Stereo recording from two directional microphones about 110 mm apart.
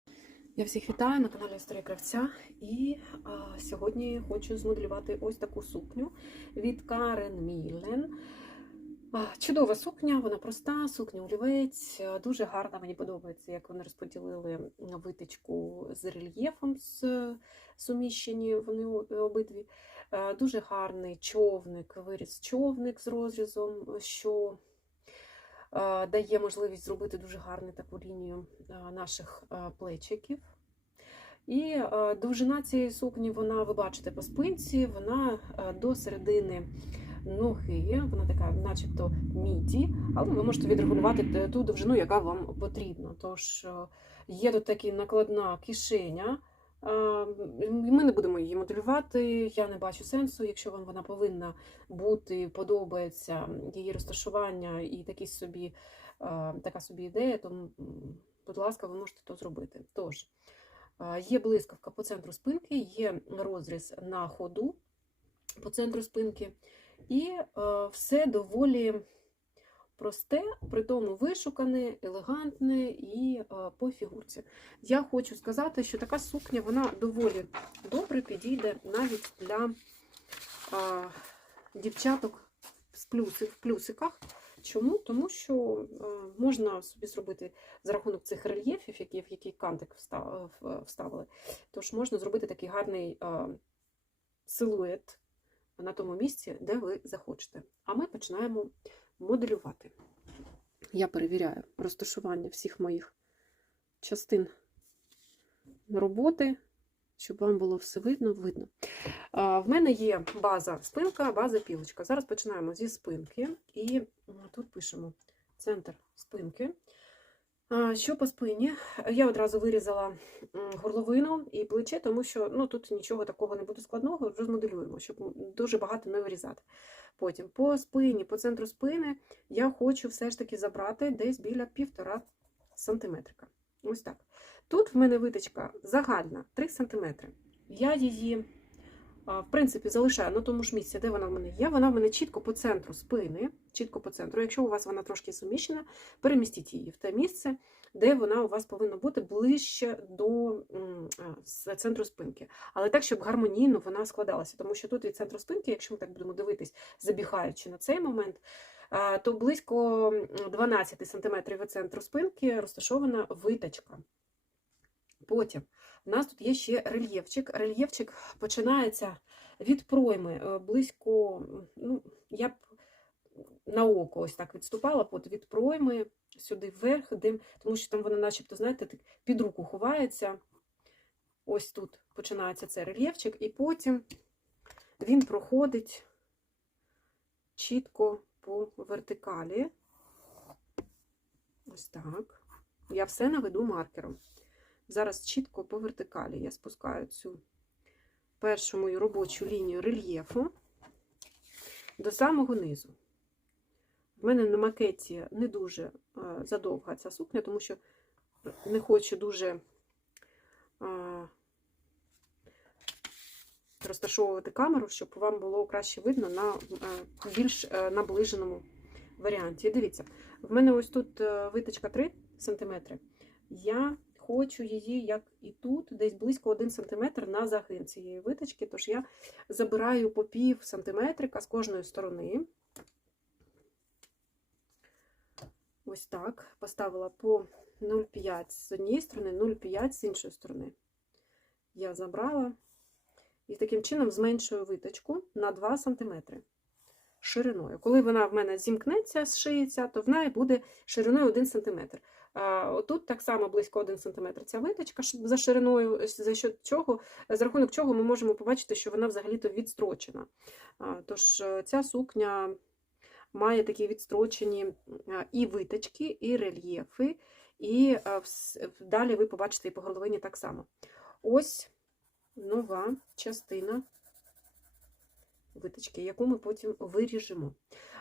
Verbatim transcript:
Я всіх вітаю на каналі Історія Кравця, і а, сьогодні хочу змоделювати ось таку сукню від Карен Міллен. А, чудова сукня, вона проста, сукня олівець, дуже гарна, мені подобається, як вони розподілили витичку з рельєфом, з суміщені вони обидві. А, дуже гарний човник, виріз човник з розрізом, що дає можливість зробити дуже гарну таку лінію наших плечиків. І довжина цієї сукні, вона, ви бачите, по спинці, вона до середини ноги, вона така начебто міді, але ви можете відрегулювати ту довжину, яка вам потрібна. Тож є тут така накладна кишеня, ми не будемо її моделювати, я не бачу сенсу, якщо вам вона повинна бути, подобається її розташування і такі собі, така собі ідея, то, будь ласка, ви можете то зробити. Тож, є блискавка по центру спинки, є розріз на ходу по центру спинки, і все доволі просте, при тому вишукане, елегантне і по фігурці. Я хочу сказати, що така сукня, вона доволі добре підійде навіть для а, дівчаток з плюси, в плюсиках. Чому? Тому що а, можна собі зробити за рахунок цих рельєфів, які, в який кантик встав, вставили, тож можна зробити такий гарний а, силует на тому місці, де ви захочете. А ми починаємо моделювати. Я перевіряю розташування всіх моїх частин роботи, щоб вам було все видно, видно. В мене є база спинка, база пілочка. Зараз починаємо зі спинки. І тут пишемо центр спинки. Що по спині? Я одразу вирізала горловину і плече, тому що ну, тут нічого такого не буде складного, розмоделюємо, щоб дуже багато не вирізати. Потім по спині, по центру спини я хочу все ж таки забрати десь біля півтора сантиметрика. Ось так. Тут в мене витичка загальна три сантиметри. Я її, в принципі, залишаю на тому ж місці, де вона в мене є. Вона в мене чітко по центру спини, чітко по центру. Якщо у вас вона трошки суміщена, перемістіть її в те місце, де вона у вас повинна бути ближче до центру спинки. Але так, щоб гармонійно вона складалася. Тому що тут від центру спинки, якщо ми так будемо дивитись, забігаючи на цей момент, то близько дванадцять сантиметрів від центру спинки розташована виточка. Потім у нас тут є ще рельєфчик. Рельєфчик починається від пройми близько, ну, я б на око ось так відступала, від пройми сюди вверх, тому що там вона начебто, знаєте, під руку ховається. Ось тут починається цей рельєфчик, і потім він проходить чітко по вертикалі. Ось так. Я все наведу маркером. Зараз чітко по вертикалі я спускаю цю першу мою робочу лінію рельєфу до самого низу. В мене на макеті не дуже задовга ця сукня, тому що не хочу дуже а, розташовувати камеру, щоб вам було краще видно на а, більш наближеному варіанті. Дивіться, в мене ось тут виточка три сантиметри. Я хочу її, як і тут, десь близько один сантиметр на загин цієї виточки, тож я забираю по пів сантиметрика з кожної сторони. Ось так. Поставила по нуль цілих п'ять з однієї сторони, нуль цілих п'ять з іншої сторони. Я забрала і таким чином зменшую виточку на два сантиметри шириною. Коли вона в мене зімкнеться, зшиється, то в неї буде шириною один сантиметр. Отут так само близько один сантиметр ця виточка за шириною, за що чого, за рахунок чого ми можемо побачити, що вона взагалі-то відстрочена. Тож ця сукня має такі відстрочені і виточки, і рельєфи, і далі ви побачите і по горловині так само. Ось нова частина виточки, яку ми потім виріжемо.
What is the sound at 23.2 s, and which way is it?
Speech, 35° left (ahead or behind).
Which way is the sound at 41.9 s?
20° left (ahead or behind).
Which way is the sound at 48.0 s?
25° left (ahead or behind).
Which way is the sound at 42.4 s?
40° left (ahead or behind).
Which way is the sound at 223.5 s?
40° left (ahead or behind).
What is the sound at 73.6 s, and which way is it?
Speech, 45° left (ahead or behind).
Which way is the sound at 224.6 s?
40° left (ahead or behind).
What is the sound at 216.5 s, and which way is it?
Speech, 5° left (ahead or behind).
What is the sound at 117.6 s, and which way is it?
Speech, 15° left (ahead or behind).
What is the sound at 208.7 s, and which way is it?
Speech, 15° left (ahead or behind).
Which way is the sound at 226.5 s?
25° left (ahead or behind).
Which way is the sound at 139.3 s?
40° left (ahead or behind).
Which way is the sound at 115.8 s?
35° left (ahead or behind).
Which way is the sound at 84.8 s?
40° left (ahead or behind).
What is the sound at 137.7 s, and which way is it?
A woman's voice, 40° left (ahead or behind).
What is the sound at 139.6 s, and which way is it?
Speech, 25° left (ahead or behind).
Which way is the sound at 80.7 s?
15° left (ahead or behind).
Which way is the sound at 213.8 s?
15° left (ahead or behind).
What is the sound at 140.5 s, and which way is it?
Speech, 40° left (ahead or behind).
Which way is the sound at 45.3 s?
50° left (ahead or behind).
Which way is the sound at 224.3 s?
50° left (ahead or behind).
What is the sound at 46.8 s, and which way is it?
Speech, 40° left (ahead or behind).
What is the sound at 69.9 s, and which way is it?
Speech, 35° left (ahead or behind).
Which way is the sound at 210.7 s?
15° left (ahead or behind).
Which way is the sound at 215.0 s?
40° left (ahead or behind).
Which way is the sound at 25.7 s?
40° left (ahead or behind).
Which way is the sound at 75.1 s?
20° right (ahead or behind).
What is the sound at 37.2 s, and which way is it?
Speech, 40° left (ahead or behind).